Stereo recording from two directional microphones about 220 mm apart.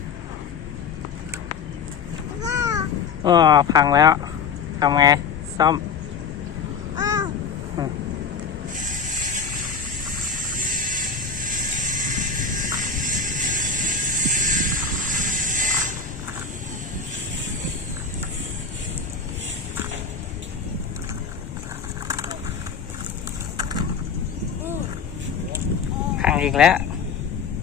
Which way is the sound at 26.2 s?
5° right (ahead or behind).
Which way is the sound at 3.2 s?
20° right (ahead or behind).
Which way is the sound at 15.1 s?
35° right (ahead or behind).